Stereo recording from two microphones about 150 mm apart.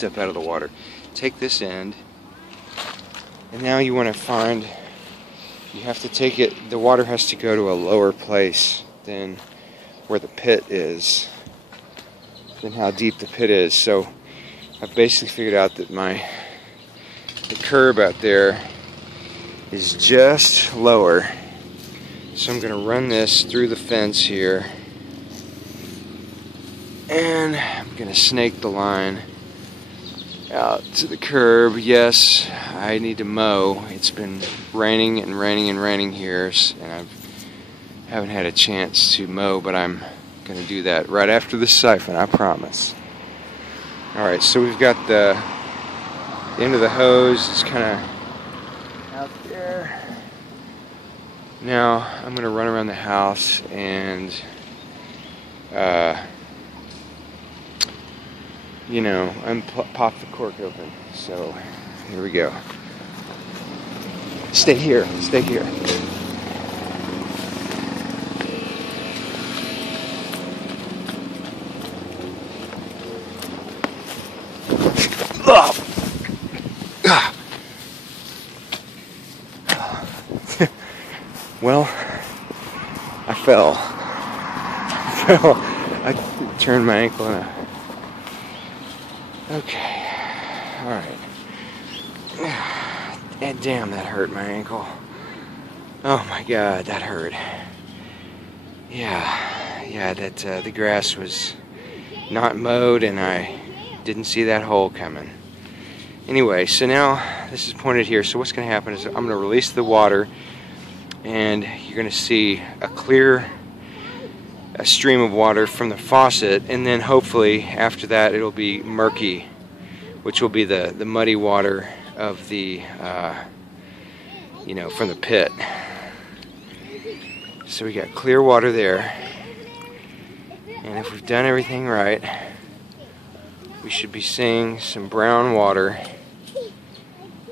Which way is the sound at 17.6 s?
5° right (ahead or behind).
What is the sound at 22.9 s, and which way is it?
Speech, 5° right (ahead or behind).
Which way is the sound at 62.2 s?
15° right (ahead or behind).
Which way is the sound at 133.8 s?
5° right (ahead or behind).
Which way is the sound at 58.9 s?
10° right (ahead or behind).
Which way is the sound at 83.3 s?
15° right (ahead or behind).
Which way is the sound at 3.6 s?
15° right (ahead or behind).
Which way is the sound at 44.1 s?
5° right (ahead or behind).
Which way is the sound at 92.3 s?
Centre (ahead or behind).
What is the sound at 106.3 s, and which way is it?
Speech, 5° right (ahead or behind).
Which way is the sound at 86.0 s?
20° right (ahead or behind).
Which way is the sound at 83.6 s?
30° right (ahead or behind).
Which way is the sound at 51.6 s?
5° right (ahead or behind).